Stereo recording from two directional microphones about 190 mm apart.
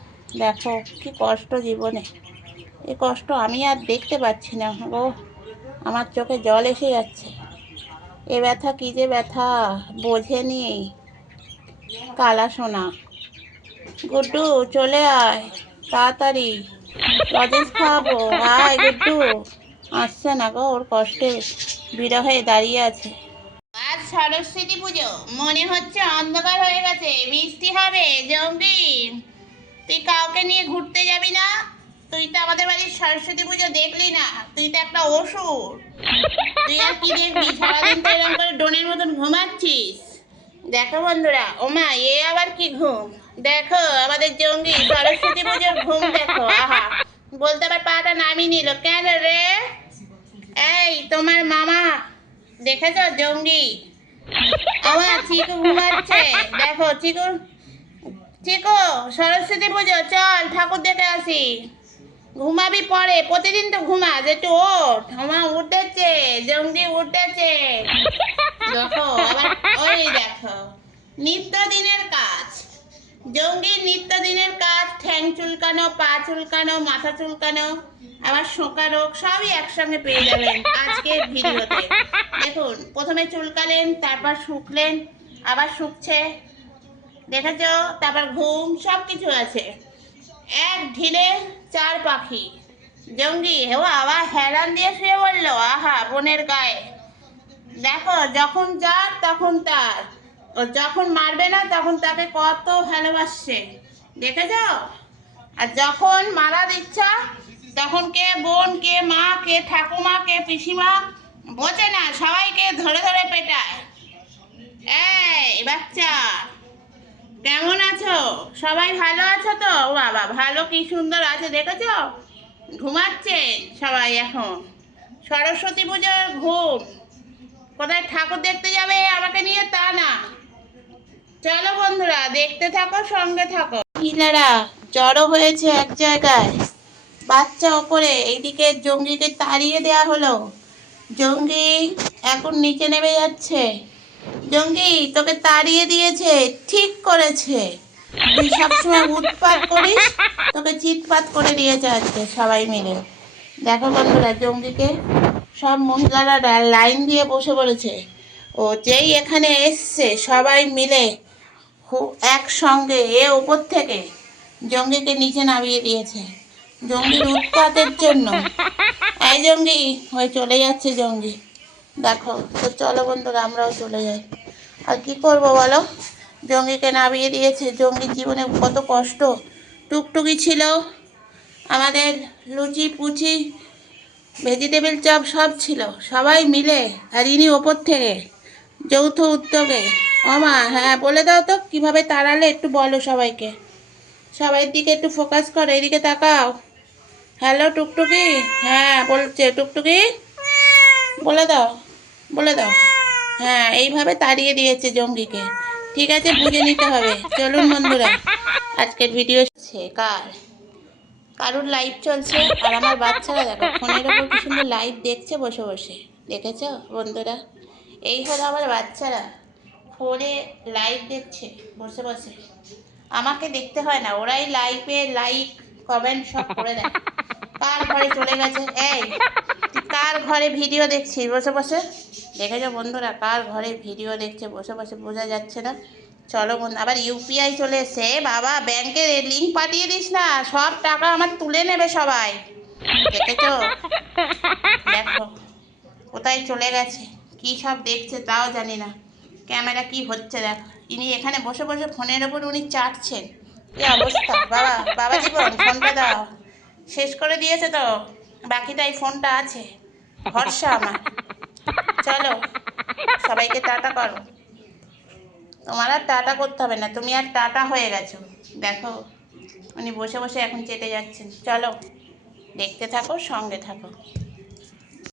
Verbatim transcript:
দেখো কি কষ্ট জীবনে, এই কষ্ট আমি আর দেখতে পাচ্ছি না গো, আমার চোখে জল এসে যাচ্ছে। এ ব্যথা কী যে ব্যথা বোঝেনি কালা সোনা। গুড্ডু চলে আয় তাড়াতাড়ি, লজেন্স খাওয়াবো, আয় গুড্ডু। আসছে না গো, ওর কষ্টে বিরহে দাঁড়িয়ে আছে। আজ সরস্বতী পুজো, মনে হচ্ছে অন্ধকার হয়ে গেছে, বৃষ্টি হবে জঙ্গি। তুই কাউকে নিয়ে ঘুরতে যাবি না? তুই তো আমাদের বাড়ির সরস্বতী পুজো দেখলি না, তুই তো একটা অসুর। তুই আর কি দেখবি, সারাদিন তো এরকম করে ডোনের মতন ঘুমাচ্ছিস। দেখো বন্ধুরা, ওমা এ আবার কি ঘুম, দেখো আমাদের জঙ্গি সরস্বতী পুজোর ঘুম দেখো। আহা, বলতে আবার পাটা নামিয়ে নিল কেন রে? এই তোমার মামা দেখেছ জঙ্গি? আমার চিকু ঘুমাচ্ছে, দেখো চিকু। চিকু সরস্বতী পুজো চল ঠাকুর দেখে আসি। ঘুমাবি পরে, প্রতিদিন তো ঘুমাস, একটু ওঠ। আমার উঠেছে জঙ্গি, উঠেছে দেখো। আবার ওই দেখো নিত্যদিনের কাজ, জঙ্গির নিত্যদিনের কাজ, ঠ্যাং চুলকানো, পা চুলকানো, মাথা চুলকানো, আবার শোকা রোগ সবই একসঙ্গে পেয়ে যাবেন আজকের ভিডিওতে। দেখুন, প্রথমে চুলকালেন, তারপর শুকলেন, আবার শুকছে, দেখেছ? তারপর ঘুম, সব কিছু আছে। এক ঢিলে চার পাখি জঙ্গি। ও আবার হেলান দিয়ে শুয়ে বললো, আহা বোনের গায়ে। দেখো যখন যার তখন তার, ও যখন মারবে না তখন তাকে কত ভালোবাসছে, দেখেছ? আর যখন মারার ইচ্ছা তখন কে বোন, কে মা, কে ঠাকুমা, কে পিসিমা বোঝে না, সবাইকে ধরে ধরে পেটায়। এই বাচ্চা কেমন আছো? সবাই ভালো আছো তো? ও বাবা ভালো, কি সুন্দর আছে দেখেছ? ঘুমাচ্ছেন সবাই এখন, সরস্বতী পুজোর ঘুম। কোথায় ঠাকুর দেখতে যাবে আমাকে নিয়ে তা না। চলো বন্ধুরা দেখতে থাকো, সঙ্গে থাকো। মহিলারা জড়ো হয়েছে এক জায়গায়, বাচ্চা ওপরে, এইদিকে জঙ্গিকে তাড়িয়ে দেওয়া হলো। জঙ্গি এখন নিচে নেমে যাচ্ছে। জঙ্গি তোকে তাড়িয়ে দিয়েছে, ঠিক করেছে। তুই সবসময় উৎপাত করিস, তোকে চিৎপাত করে দিয়েছে আজকে সবাই মিলে। দেখো বন্ধুরা, জঙ্গিকে সব মহিলারা লাইন দিয়ে বসে পড়েছে। ও যেই এখানে এসছে সবাই মিলে একসঙ্গে এ ওপর থেকে জঙ্গিকে নিচে নামিয়ে দিয়েছে জঙ্গির উৎপাতের জন্য। এই জঙ্গি হয়ে চলে যাচ্ছে জঙ্গি, দেখো। তো চলো বন্ধুরা আমরাও চলে যাই। আর কি করব বলো, জঙ্গিকে নামিয়ে দিয়েছে। জঙ্গির জীবনে কত কষ্ট। টুকটুকি ছিল, আমাদের লুচি পুচি ভেজিটেবিল চপ সব ছিল, সবাই মিলে। আর ইনি ওপর থেকে যৌথ উদ্যোগে। ওমা হ্যাঁ বলে দাও তো কীভাবে তাড়ালে, একটু বলো সবাইকে। সবাই দিকে একটু ফোকাস করো, এদিকে তাকাও। হ্যালো টুকটুকি, হ্যাঁ বলছে টুকটুকি, বলে দাও বলে দাও। হ্যাঁ এইভাবে তাড়িয়ে দিয়েছে জঙ্গিকে, ঠিক আছে? বুঝে নিতে হবে। চলুন বন্ধুরা, আজকের ভিডিও কার কারুর লাইভ চলছে, আর আমার বাচ্চারা দেখো ফোনের ওপর কি সুন্দর লাইভ দেখছে বসে বসে, দেখেছ বন্ধুরা? এই হলো আমার বাচ্চারা, ফোনে লাইভ দেখছে বসে বসে। আমাকে দেখতে হয় না, ওরাই লাইভে লাইক কমেন্ট সব করে দেয়। কার ঘরে চলে গেছে? এই তুই কার ঘরে ভিডিও দেখছিস বসে বসে? দেখেছো বন্ধুরা, কার ঘরে ভিডিও দেখছে বসে বসে, বোঝা যাচ্ছে না? চলো বন্ধু, আবার ইউপিআই চলে এসে, বাবা ব্যাংকের লিঙ্ক পাঠিয়ে দিস না, সব টাকা আমার তুলে নেবে সবাই। দেখেছো? দেখো কোথায় চলে গেছে, কি সব দেখছে তাও জানি না। ক্যামেরা কি হচ্ছে দেখো। ইনি এখানে বসে বসে ফোনের ওপর উনি চাটছেন, কি অবস্থা। বাবা বাবা জীবন ফোনটা দাও, শেষ করে দিয়েছে তো, বাকিটাই ফোনটা আছে, ভরসা আমার। চলো সবাইকে টাটা করো। তোমার আর টাটা করতে হবে না, তুমি আর টাটা হয়ে গেছো। দেখো উনি বসে বসে এখন চেটে যাচ্ছেন। চলো দেখতে থাকো, সঙ্গে থাকো।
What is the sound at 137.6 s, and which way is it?
A woman's voice, 5° right (ahead or behind).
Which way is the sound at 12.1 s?
10° right (ahead or behind).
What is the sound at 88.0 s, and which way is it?
Speech, 15° right (ahead or behind).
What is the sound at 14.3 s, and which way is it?
A woman's voice, 10° right (ahead or behind).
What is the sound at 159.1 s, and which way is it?
A woman's voice, 5° left (ahead or behind).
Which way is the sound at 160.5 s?
5° left (ahead or behind).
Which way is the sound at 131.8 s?
10° right (ahead or behind).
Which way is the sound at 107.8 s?
35° left (ahead or behind).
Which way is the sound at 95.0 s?
30° left (ahead or behind).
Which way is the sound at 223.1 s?
Centre (ahead or behind).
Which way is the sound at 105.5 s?
Centre (ahead or behind).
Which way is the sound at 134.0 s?
Centre (ahead or behind).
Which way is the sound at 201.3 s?
Centre (ahead or behind).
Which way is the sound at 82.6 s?
45° right (ahead or behind).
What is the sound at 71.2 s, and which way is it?
A woman's voice, 30° right (ahead or behind).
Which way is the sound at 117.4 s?
5° left (ahead or behind).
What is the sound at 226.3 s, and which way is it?
A woman's voice, centre (ahead or behind).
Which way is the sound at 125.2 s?
20° left (ahead or behind).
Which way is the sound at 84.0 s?
25° right (ahead or behind).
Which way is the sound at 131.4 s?
30° right (ahead or behind).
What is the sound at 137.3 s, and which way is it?
A woman's voice, 5° right (ahead or behind).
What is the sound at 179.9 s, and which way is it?
Speech, centre (ahead or behind).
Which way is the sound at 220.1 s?
30° right (ahead or behind).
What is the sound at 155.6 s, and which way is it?
Speech, 30° left (ahead or behind).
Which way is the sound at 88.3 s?
30° right (ahead or behind).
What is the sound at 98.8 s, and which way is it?
A woman's voice, 20° right (ahead or behind).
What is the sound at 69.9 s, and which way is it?
Speech, centre (ahead or behind).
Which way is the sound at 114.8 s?
20° left (ahead or behind).